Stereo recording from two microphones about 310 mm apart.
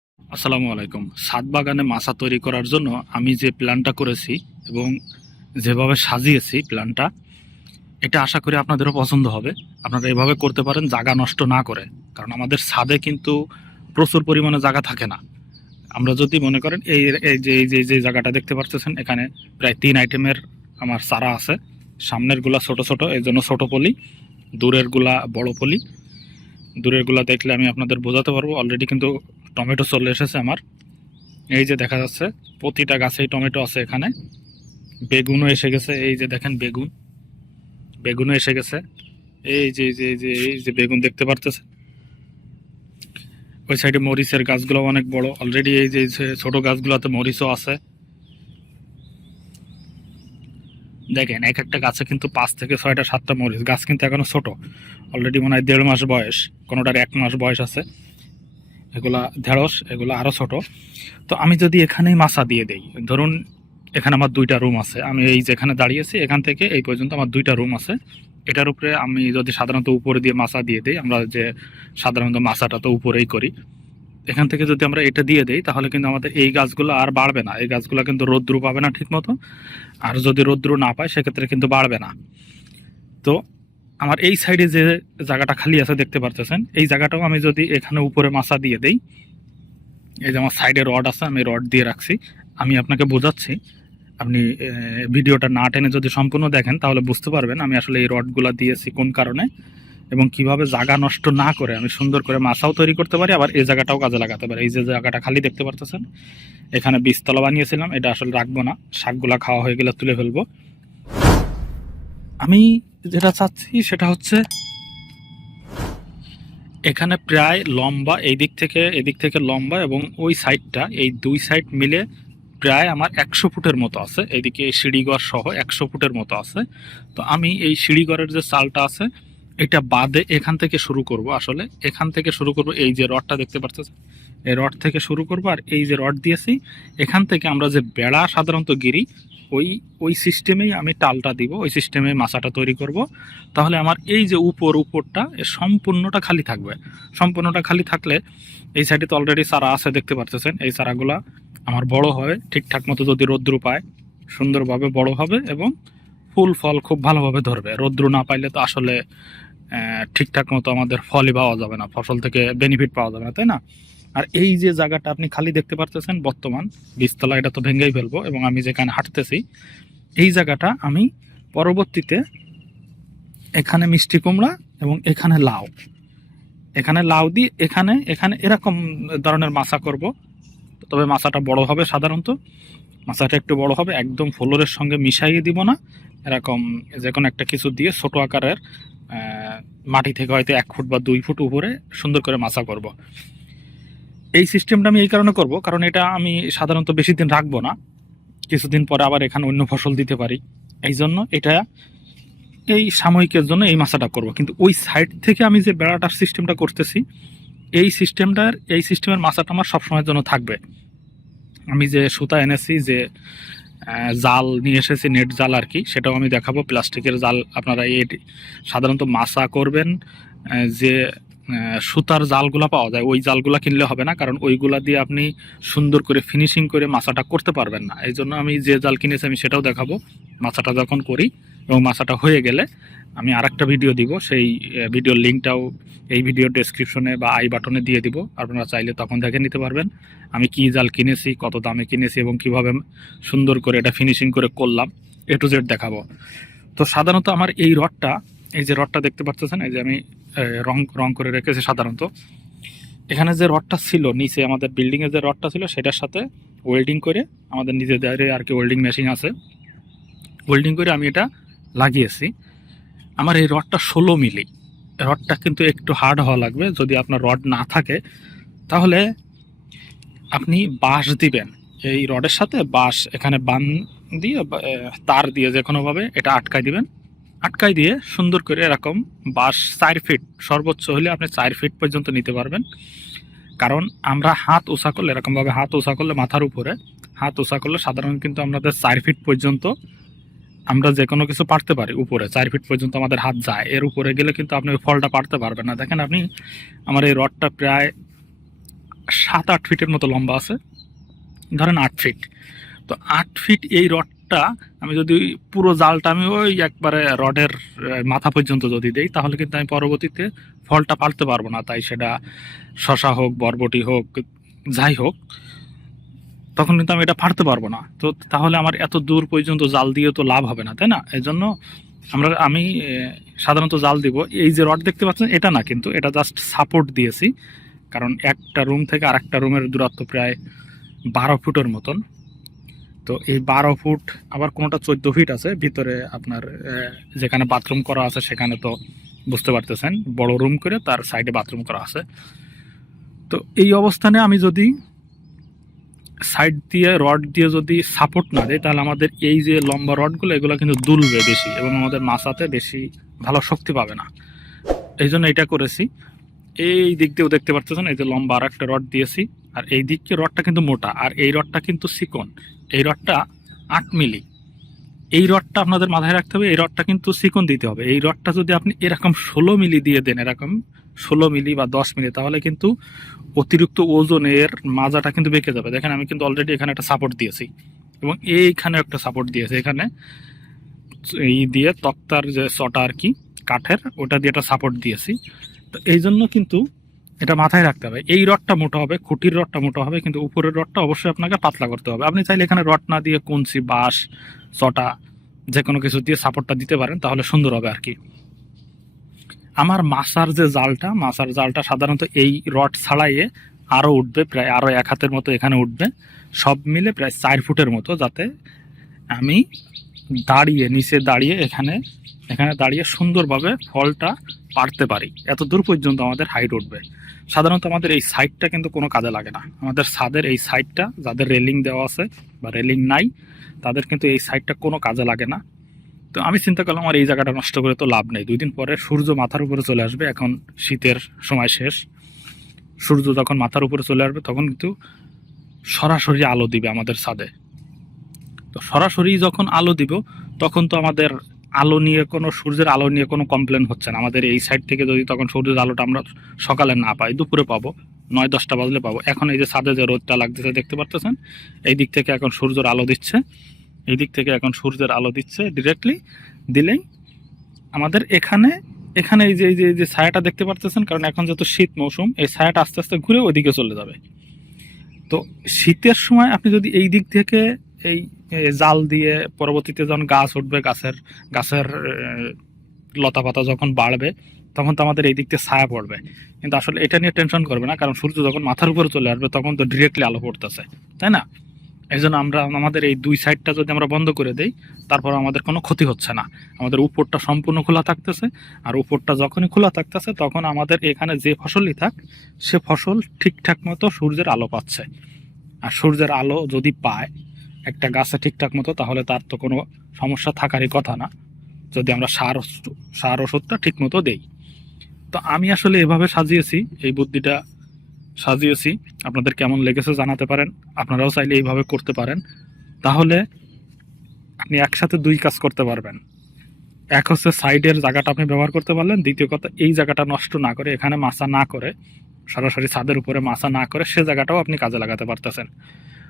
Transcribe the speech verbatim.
আসসালামু আলাইকুম। ছাদ বাগানে মাচা তৈরি করার জন্য আমি যে প্ল্যানটা করেছি এবং যেভাবে সাজিয়েছি প্ল্যানটা, এটা আশা করি আপনাদেরও পছন্দ হবে। আপনারা এভাবে করতে পারেন জায়গা নষ্ট না করে, কারণ আমাদের ছাদে কিন্তু প্রচুর পরিমাণে জায়গা থাকে না। আমরা যদি মনে করেন এই এই যে এই যে যে জায়গাটা দেখতে পাচ্ছেন, এখানে প্রায় তিন আইটেমের আমার চারা আছে। সামনেরগুলা ছোট ছোট, এই জন্য ছোটো পলি, দূরেরগুলা বড় পলি। দূরেরগুলা দেখলে আমি আপনাদের বোঝাতে পারবো। অলরেডি কিন্তু টমেটো চলে এসেছে আমার। এই যে দেখা যাচ্ছে প্রতিটা গাছেই টমেটো আছে। এখানে বেগুনও এসে গেছে। এই যে দেখেন বেগুন, বেগুনও এসে গেছে। এই যে যে যে এই যে বেগুন দেখতে পারতেছে। ওই সাইডে মরিচের গাছগুলো অনেক বড় অলরেডি। এই যে ছোট গাছগুলোতে মরিচও আছে। দেখেন এক একটা গাছে কিন্তু পাঁচ থেকে ছয়টা সাতটা মরিচ গাছ, কিন্তু এখনো ছোট। অলরেডি মনে হয় দেড় মাস বয়স, কোনোটার এক মাস বয়স আছে। এগুলা ঢেঁড়স, এগুলো আরও ছোট। তো আমি যদি এখানেই মাচা দিয়ে দেই, ধরুন এখানে আমার দুইটা রুম আছে, আমি এই যেখানে দাঁড়িয়েছি এখান থেকে এই পর্যন্ত আমার দুইটা রুম আছে। এটার উপরে আমি যদি সাধারণত উপরে দিয়ে মাচা দিয়ে দিই, আমরা যে সাধারণত মাচাটা তো উপরেই করি, এখান থেকে যদি আমরা এটা দিয়ে দিই তাহলে কিন্তু আমাদের এই গাছগুলো আর বাড়বে না। এই গাছগুলো কিন্তু রৌদ্র পাবে না ঠিক মতো, আর যদি রৌদ্র না পায় সেক্ষেত্রে কিন্তু বাড়বে না। তো আমার এই সাইডে যে জায়গাটা খালি আছে দেখতে পারতেছেন, এই জায়গাটাও আমি যদি এখানে উপরে মাচা দিয়ে দেই, এই যে আমার সাইডে রড আছে, আমি রড দিয়ে রাখছি। আমি আপনাকে বোঝাচ্ছি, আপনি ভিডিওটা না টেনে যদি সম্পূর্ণ দেখেন তাহলে বুঝতে পারবেন আমি আসলে এই রডগুলা দিয়েছি কোন কারণে এবং কিভাবে জায়গা নষ্ট না করে আমি সুন্দর করে মাচাও তৈরি করতে পারি, আবার এই জায়গাটাও কাজে লাগাতে পারি। এই যে জায়গাটা খালি দেখতে পারতেছেন, এখানে বীজতলা বানিয়েছিলাম, এটা আসলে রাখবো না, শাকগুলা খাওয়া হয়ে গেলে তুলে ফেলবো। আমি যেটা চাচ্ছি সেটা হচ্ছে এখানে প্রায় লম্বা, এই দিক থেকে এদিক থেকে লম্বা এবং ওই সাইডটা, এই দুই সাইড মিলে প্রায় আমার একশো ফুটের মতো আছে। এইদিকে এই সিঁড়িঘর সহ একশো ফুটের মতো আছে। তো আমি এই সিঁড়িঘরের যে চালটা আছে এটা বাদে এখান থেকে শুরু করব। আসলে এখান থেকে শুরু করব, এই যে রডটা দেখতে পাচ্ছেন, এই রড থেকে শুরু করব। আর এই যে রড দিয়েছি এখান থেকে আমরা যে বেড়া সাধারণত গিরি, ওই ওই সিস্টেমেই আমি টালটা দিব, ওই সিস্টেমে মাচাটা তৈরি করব। তাহলে আমার এই যে উপর উপরটা সম্পূর্ণটা খালি থাকবে। সম্পূর্ণটা খালি থাকলে এই সাইডে তো অলরেডি চারা আছে দেখতে পাচ্ছেন, এই চারাগুলা আমার বড় হবে ঠিকঠাক মতো, যদি রৌদ্র পায় সুন্দরভাবে বড় হবে এবং ফুল ফল খুব ভালোভাবে ধরবে। রৌদ্র না পাইলে তো আসলে ঠিকঠাক মতো আমাদের ফলই পাওয়া যাবে না, ফসল থেকে বেনিফিট পাওয়া যাবে না, তাই না? আর এই যে জায়গাটা আপনি খালি দেখতে পারতেছেন বর্তমান বীজতলা, এটা তো ভেঙেই ফেলবো এবং আমি যেখানে হাঁটতেছি এই জায়গাটা আমি পরবর্তীতে এখানে মিষ্টি কুমড়া এবং এখানে লাউ, এখানে লাউ দিয়ে এখানে এখানে এরকম ধরনের মাচা করব। তবে মাচাটা বড় হবে, সাধারণত মাচাটা একটু বড় হবে, একদম ফ্লোরের সঙ্গে মিশাইয়ে দিব না, এরকম যে কোনো একটা কিছু দিয়ে ছোট আকারের মাটি থেকে হয়তো এক ফুট বা দুই ফুট উপরে সুন্দর করে মাচা করব। এই সিস্টেমটা আমি এই কারণে করব, কারণ এটা আমি সাধারণত বেশি দিন রাখবো না, কিছুদিন পরে আবার এখানে অন্য ফসল দিতে পারি। এই জন্য এটা এই সাময়িকের জন্য এই মাচাটা করব। কিন্তু ওই সাইড থেকে আমি যে বেড়াটার সিস্টেমটা করতেছি, এই সিস্টেমটার এই সিস্টেমের মাচাটা আমার সবসময়ের জন্য থাকবে। আমি যে সুতা এনেছি, যে জাল নিয়ে এসেছি, নেট জাল আর কি, সেটাও আমি দেখাবো। প্লাস্টিকের জাল আপনারা এই সাধারণত মাচা করবেন যে সুতার জালগুলা পাওয়া যায়, ওই জালগুলা কিনলে হবে না, কারণ ওইগুলা দিয়ে আপনি সুন্দর করে ফিনিশিং করে মাচাটা করতে পারবেন না। এই জন্য আমি যে জাল কিনেছি আমি সেটাও দেখাবো মাচাটা যখন করি, এবং মাচাটা হয়ে গেলে আমি আরেকটা ভিডিও দিব, সেই ভিডিওর লিঙ্কটাও এই ভিডিওর ডেসক্রিপশনে বা আই বাটনে দিয়ে দিব, আপনারা চাইলে তখন দেখে নিতে পারবেন আমি কি জাল কিনেছি, কত দামে কিনেছি এবং কিভাবে সুন্দর করে এটা ফিনিশিং করে করলাম, এ টু জেড দেখাবো। তো সাধারণত আমার এই রডটা, এই যে রডটা দেখতে পাচ্ছেন, এই যে আমি রং রং করে রেখেছি। সাধারণত এখানে যে রডটা ছিল নিচে, আমাদের বিল্ডিংয়ে যে রডটা ছিল সেটার সাথে ওয়েল্ডিং করে, আমাদের নিজেদের আর কি ওয়েল্ডিং মেশিন আছে, ওয়েল্ডিং করে আমি এটা লাগিয়েছি। আমার এই রডটা ষোলো মিলি, রডটা কিন্তু একটু হার্ড হওয়া লাগবে। যদি আপনার রড না থাকে তাহলে আপনি বাঁশ দিবেন, এই রডের সাথে বাঁশ এখানে বান দিয়ে তার দিয়ে যে কোনোভাবে এটা আটকাই দিবেন। আটকাই দিয়ে সুন্দর করে এরকম বাঁশ চার ফিট সর্বোচ্চ হলে আপনি চার ফিট পর্যন্ত নিতে পারবেন। কারণ আমরা হাত উঁচা করলে এরকমভাবে হাত উঁচা করলে মাথার উপরে হাত উঁচা করলে সাধারণত কিন্তু আমাদের চার ফিট পর্যন্ত আমরা যে কোনো কিছু পারতে পারি। উপরে চার ফিট পর্যন্ত আমাদের হাত যায়, এর উপরে গেলে কিন্তু আপনি ফলটা পারতে পারবেন না। দেখেন আপনি আমার এই রডটা প্রায় সাত আট ফিটের মতো লম্বা আছে, ধরেন আট ফিট। তো আট ফিট এই রডটা আমি যদি পুরো জালটা আমি ওই একবারে রডের মাথা পর্যন্ত যদি দেই তাহলে কিন্তু আমি পরবর্তীতে ফলটা পারতে পারবো না। তাই সেটা শশা হোক, বরবটি হোক, যাই হোক, তখন কিন্তু আমি এটা পারতে পারবো না। তো তাহলে আমার এত দূর পর্যন্ত জাল দিয়ে তো লাভ হবে না, তাই না? এই জন্য আমরা আমি সাধারণত জাল দিব। এই যে রড দেখতে পাচ্ছেন এটা না, কিন্তু এটা জাস্ট সাপোর্ট দিয়েছি, কারণ একটা রুম থেকে আর একটা রুমের দূরত্ব প্রায় বারো ফুটের মতন। তো এই বারো ফুট আবার কোনোটা চোদ্দো ফিট আছে ভিতরে, আপনার যেখানে বাথরুম করা আছে সেখানে তো বুঝতে পারতেছেন বড় রুম করে তার সাইডে বাথরুম করা আছে। তো এই অবস্থানে আমি যদি সাইড দিয়ে রড দিয়ে যদি সাপোর্ট না দেয় তাহলে আমাদের এই যে লম্বা রডগুলো এগুলো কিন্তু দুলবে বেশি এবং আমাদের মাছাতে বেশি ভালো শক্তি পাবে না। এই জন্য এটা করেছি। এই দিক দিয়েও দেখতে পাচ্ছেন এই যে লম্বা আর একটা রড দিয়েছি, আর এই দিকে রডটা কিন্তু মোটা আর এই রডটা কিন্তু চিকন। এই রডটা আট মিলি। এই রডটা আপনাদের মাথায় রাখতে হবে, এই রডটা কিন্তু চিকন দিতে হবে। এই রডটা যদি আপনি এরকম ষোলো মিলি দিয়ে দেন, এরকম ষোলো মিলি বা দশ মিলি, তাহলে কিন্তু অতিরিক্ত ওজনের মাজাটা কিন্তু বেঁকে যাবে। দেখেন আমি কিন্তু অলরেডি এখানে একটা সাপোর্ট দিয়েছি এবং এইখানে একটা সাপোর্ট দিয়েছি, এখানে এই দিয়ে তক্তার যে চটা আর কি কাঠের ওটা দিয়ে একটা সাপোর্ট দিয়েছি। তো এই জন্য কিন্তু এটা মাথায় রাখতে হবে। এই রডটা মোটা হবে, খুঁটির রডটা মোটা হবে, কিন্তু উপরের রডটা অবশ্যই আপনাকে পাতলা করতে হবে। আপনি চাইলে এখানে রড না দিয়ে কঞ্চি, বাঁশ, চটা যে কোনো কিছু দিয়ে সাপোর্টটা দিতে পারেন, তাহলে সুন্দর হবে আর কি। আমার মাছার যে জালটা, মাছার জালটা সাধারণত এই রড ছাড়াইয়ে আরও উঠবে, প্রায় আরও এক হাতের মতো এখানে উঠবে, সব মিলে প্রায় চার ফুটের মতো, যাতে আমি দাঁড়িয়ে নিচে দাঁড়িয়ে এখানে এখানে দাঁড়িয়ে সুন্দরভাবে ফলটা পারতে পারি। এত দূর পর্যন্ত আমাদের হাইট উঠবে। সাধারণত আমাদের এই সাইডটা কিন্তু কোনো কাজে লাগে না। আমাদের ছাদের এই সাইডটা, যাদের রেলিং দেওয়া আছে বা রেলিং নাই তাদের কিন্তু এই সাইডটা কোনো কাজে লাগে না। তো আমি চিন্তা করলাম আমার এই জায়গাটা নষ্ট করে তো লাভ নেই। দুই দিন পরে সূর্য মাথার উপরে চলে আসবে, এখন শীতের সময় শেষ, সূর্য যখন মাথার উপরে চলে আসবে তখন কিন্তু সরাসরি আলো দিবে আমাদের ছাদে। তো সরাসরি যখন আলো দিব তখন তো আমাদের আলো নিয়ে কোনো সূর্যের আলো নিয়ে কোনো কমপ্লেন হচ্ছে না। আমাদের এই সাইড থেকে যদি তখন সূর্যের আলোটা আমরা সকালে না পাই, দুপুরে পাবো, নয় দশটা বাজলে পাবো। এখন এই যে ছাদে যে রোদটা লাগতেছে দেখতে পারতেছেন, এই দিক থেকে এখন সূর্যের আলো দিচ্ছে, এই দিক থেকে এখন সূর্যের আলো দিচ্ছে ডিরেক্টলি দিলেই আমাদের এখানে এখানে এই যে এই যে এই যে ছায়াটা দেখতে পারতেছেন, কারণ এখন যেহেতু শীত মৌসুম, এই ছায়াটা আস্তে আস্তে ঘুরে ওইদিকে চলে যাবে। তো শীতের সময় আপনি যদি এই দিক থেকে এই জাল দিয়ে পরবর্তীতে যখন গাছ উঠবে, গাছের গাছের লতা পাতা যখন বাড়বে তখন তো আমাদের এই দিক থেকে ছায়া পড়বে। কিন্তু আসলে এটা নিয়ে টেনশন করবে না, কারণ সূর্য যখন মাথার উপরে চলে আসবে তখন তো ডিরেক্টলি আলো পড়তেছে, তাই না? এই জন্য আমরা আমাদের এই দুই সাইডটা যদি আমরা বন্ধ করে দেই তারপর আমাদের কোনো ক্ষতি হচ্ছে না। আমাদের উপরটা সম্পূর্ণ খোলা থাকতেছে, আর উপরটা যখনই খোলা থাকতেছে তখন আমাদের এখানে যে ফসলই থাক সে ফসল ঠিকঠাক মতো সূর্যের আলো পাচ্ছে। আর সূর্যের আলো যদি পায় একটা গাছে ঠিকঠাক মতো, তাহলে তার তো কোনো সমস্যা থাকারই কথা না, যদি আমরা সার সার ওষুধটা ঠিক মতো দেই। তো আমি আসলে এভাবে সাজিয়েছি, এই বুদ্ধিটা সাজিয়েছি। আপনাদের কেমন লেগেছে জানাতে পারেন। আপনারাও চাইলে এইভাবে করতে পারেন, তাহলে আপনি একসাথে দুই কাজ করতে পারবেন। এক হচ্ছে সাইডের জায়গাটা আপনি ব্যবহার করতে পারলেন, দ্বিতীয় কথা এই জায়গাটা নষ্ট না করে, এখানে মাছা না করে, সরাসরি ছাদের উপরে মাছা না করে সে জায়গাটাও আপনি কাজে লাগাতে পারতেছেন।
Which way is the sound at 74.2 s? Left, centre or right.
Centre.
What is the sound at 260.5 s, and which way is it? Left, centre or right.
Speech, centre.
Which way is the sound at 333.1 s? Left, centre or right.
Centre.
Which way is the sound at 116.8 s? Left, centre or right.
Centre.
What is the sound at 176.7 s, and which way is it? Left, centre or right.
A man's voice, centre.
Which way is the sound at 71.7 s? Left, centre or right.
Centre.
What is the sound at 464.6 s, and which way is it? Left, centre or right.
Bird, centre.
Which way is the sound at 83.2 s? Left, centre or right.
Centre.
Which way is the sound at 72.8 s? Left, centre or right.
Centre.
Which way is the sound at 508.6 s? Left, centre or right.
Centre.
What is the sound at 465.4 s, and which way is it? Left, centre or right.
Speech, centre.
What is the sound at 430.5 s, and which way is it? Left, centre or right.
Speech, centre.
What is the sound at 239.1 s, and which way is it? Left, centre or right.
Speech, centre.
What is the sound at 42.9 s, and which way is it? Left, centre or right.
Speech, centre.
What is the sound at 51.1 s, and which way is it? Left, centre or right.
Speech, centre.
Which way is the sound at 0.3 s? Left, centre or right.
Centre.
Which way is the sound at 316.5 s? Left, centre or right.
Centre.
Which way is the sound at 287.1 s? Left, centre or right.
Centre.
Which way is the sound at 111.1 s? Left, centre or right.
Centre.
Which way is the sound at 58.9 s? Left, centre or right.
Centre.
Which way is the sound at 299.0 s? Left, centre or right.
Centre.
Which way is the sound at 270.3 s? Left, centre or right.
Centre.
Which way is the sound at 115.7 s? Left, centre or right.
Centre.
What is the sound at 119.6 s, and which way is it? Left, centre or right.
Speech, centre.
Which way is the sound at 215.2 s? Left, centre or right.
Centre.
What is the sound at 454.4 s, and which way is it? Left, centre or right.
Speech, left.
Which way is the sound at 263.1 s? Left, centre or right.
Centre.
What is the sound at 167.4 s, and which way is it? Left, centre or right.
A man's voice, centre.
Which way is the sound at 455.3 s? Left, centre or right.
Centre.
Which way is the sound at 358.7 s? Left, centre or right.
Centre.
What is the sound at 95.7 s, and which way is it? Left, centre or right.
Speech, centre.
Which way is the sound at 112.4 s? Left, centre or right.
Centre.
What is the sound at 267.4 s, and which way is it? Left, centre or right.
Speech, centre.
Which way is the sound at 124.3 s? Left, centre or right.
Centre.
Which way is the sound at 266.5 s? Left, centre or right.
Left.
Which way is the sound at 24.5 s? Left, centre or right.
Centre.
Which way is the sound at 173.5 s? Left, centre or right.
Centre.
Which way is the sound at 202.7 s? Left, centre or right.
Centre.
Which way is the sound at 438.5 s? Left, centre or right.
Centre.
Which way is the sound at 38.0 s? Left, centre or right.
Centre.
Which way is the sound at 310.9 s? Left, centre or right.
Centre.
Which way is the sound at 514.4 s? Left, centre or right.
Centre.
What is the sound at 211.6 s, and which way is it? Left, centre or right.
Speech, centre.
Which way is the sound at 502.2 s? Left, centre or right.
Centre.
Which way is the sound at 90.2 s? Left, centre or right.
Centre.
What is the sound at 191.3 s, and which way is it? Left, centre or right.
Speech, centre.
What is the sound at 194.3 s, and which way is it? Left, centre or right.
Speech, centre.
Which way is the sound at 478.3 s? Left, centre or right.
Centre.